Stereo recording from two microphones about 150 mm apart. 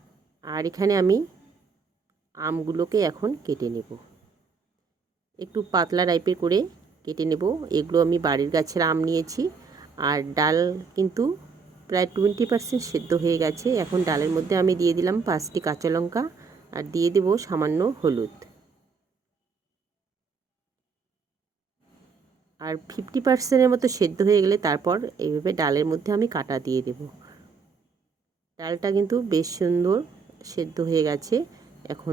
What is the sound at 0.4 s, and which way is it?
A woman's voice, 25° right (ahead or behind).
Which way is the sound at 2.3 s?
20° right (ahead or behind).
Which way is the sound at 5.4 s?
25° right (ahead or behind).